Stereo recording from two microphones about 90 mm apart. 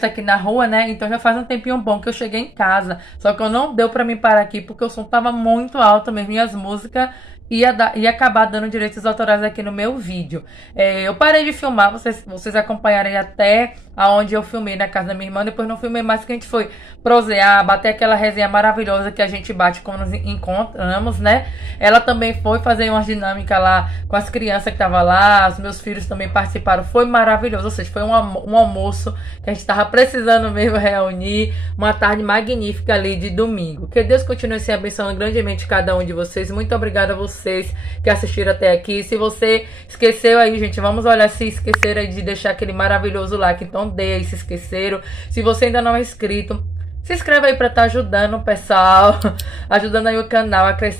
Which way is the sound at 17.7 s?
20° left (ahead or behind).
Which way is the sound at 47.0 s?
5° left (ahead or behind).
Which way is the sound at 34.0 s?
10° left (ahead or behind).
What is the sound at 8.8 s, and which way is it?
A woman's voice, 5° left (ahead or behind).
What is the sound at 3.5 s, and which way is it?
Speech, 15° left (ahead or behind).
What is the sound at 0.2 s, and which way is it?
Speech, 20° left (ahead or behind).